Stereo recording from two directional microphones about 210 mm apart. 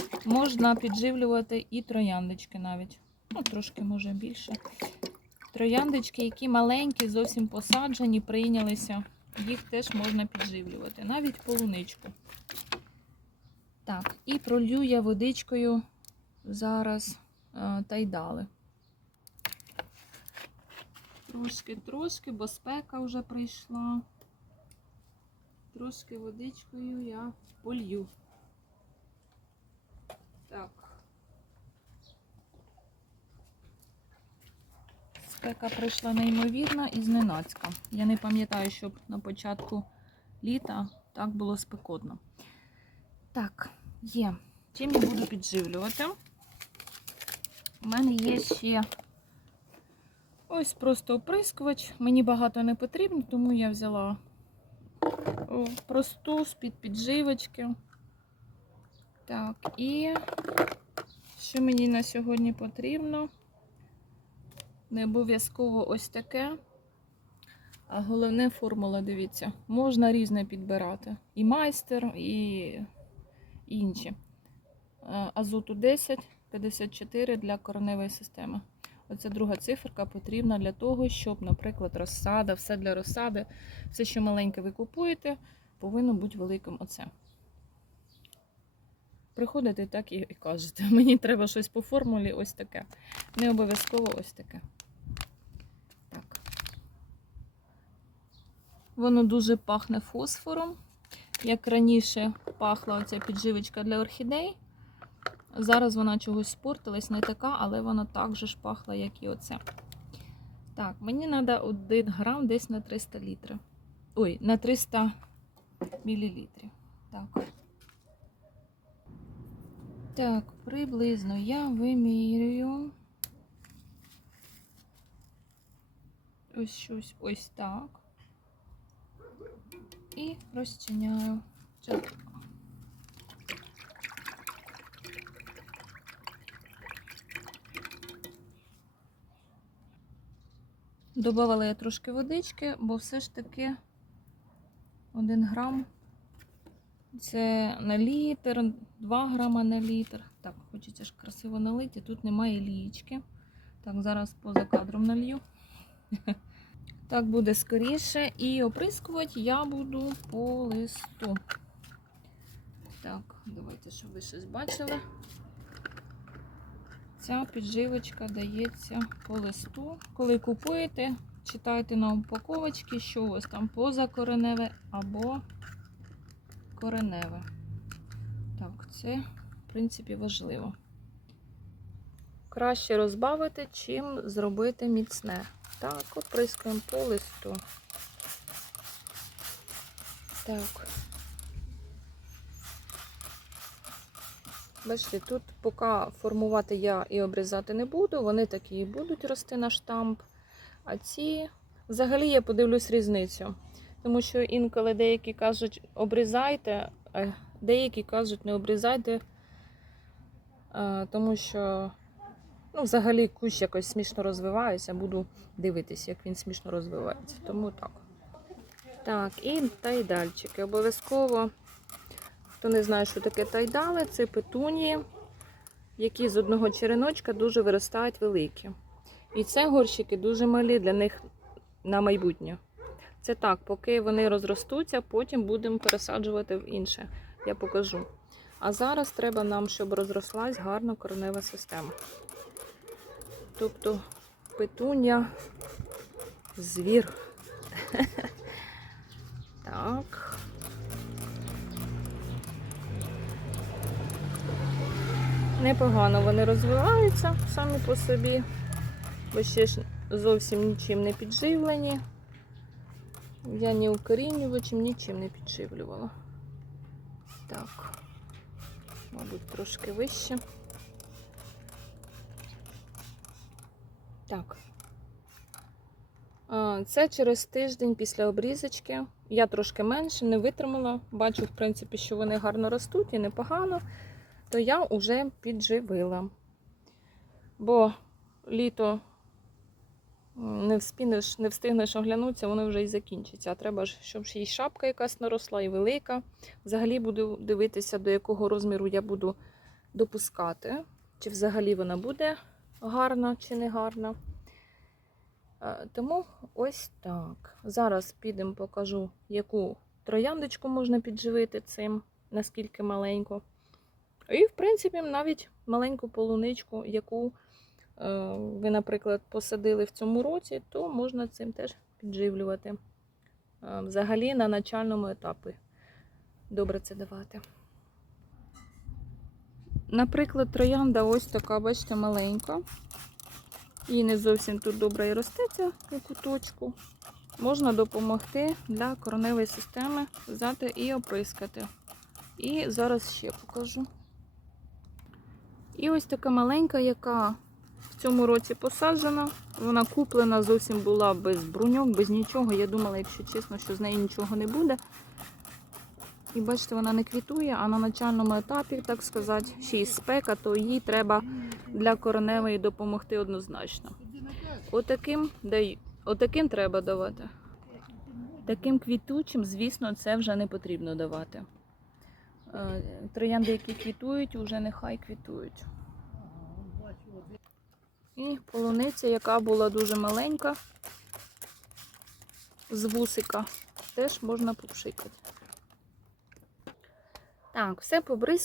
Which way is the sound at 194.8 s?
15° right (ahead or behind).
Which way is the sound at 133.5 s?
5° left (ahead or behind).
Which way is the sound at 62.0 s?
35° left (ahead or behind).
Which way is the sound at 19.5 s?
45° left (ahead or behind).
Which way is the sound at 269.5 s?
10° right (ahead or behind).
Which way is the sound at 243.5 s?
5° right (ahead or behind).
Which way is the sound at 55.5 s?
20° left (ahead or behind).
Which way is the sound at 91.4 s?
35° left (ahead or behind).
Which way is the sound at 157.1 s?
25° left (ahead or behind).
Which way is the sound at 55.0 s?
10° left (ahead or behind).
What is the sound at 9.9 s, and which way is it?
Speech, 50° left (ahead or behind).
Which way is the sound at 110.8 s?
25° left (ahead or behind).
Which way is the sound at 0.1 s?
5° left (ahead or behind).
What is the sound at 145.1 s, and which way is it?
A woman's voice, 15° left (ahead or behind).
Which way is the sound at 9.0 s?
50° left (ahead or behind).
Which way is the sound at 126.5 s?
30° left (ahead or behind).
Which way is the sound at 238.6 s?
20° right (ahead or behind).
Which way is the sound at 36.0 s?
25° left (ahead or behind).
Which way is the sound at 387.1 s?
5° right (ahead or behind).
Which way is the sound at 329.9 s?
5° right (ahead or behind).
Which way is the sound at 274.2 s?
25° right (ahead or behind).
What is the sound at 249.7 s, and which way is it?
Speech, 10° right (ahead or behind).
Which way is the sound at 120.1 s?
25° left (ahead or behind).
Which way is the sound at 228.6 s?
15° right (ahead or behind).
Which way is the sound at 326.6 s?
10° right (ahead or behind).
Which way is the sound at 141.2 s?
20° left (ahead or behind).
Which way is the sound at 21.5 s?
30° right (ahead or behind).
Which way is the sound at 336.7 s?
Centre (ahead or behind).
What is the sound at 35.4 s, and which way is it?
Speech, 45° left (ahead or behind).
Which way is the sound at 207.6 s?
25° right (ahead or behind).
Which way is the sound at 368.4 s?
10° right (ahead or behind).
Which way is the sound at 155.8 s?
25° left (ahead or behind).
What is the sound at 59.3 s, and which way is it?
Speech, 30° left (ahead or behind).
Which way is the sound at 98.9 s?
15° left (ahead or behind).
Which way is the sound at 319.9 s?
25° right (ahead or behind).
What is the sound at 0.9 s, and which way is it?
Speech, 30° left (ahead or behind).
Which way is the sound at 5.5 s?
30° left (ahead or behind).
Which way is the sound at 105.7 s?
25° left (ahead or behind).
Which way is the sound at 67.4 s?
35° left (ahead or behind).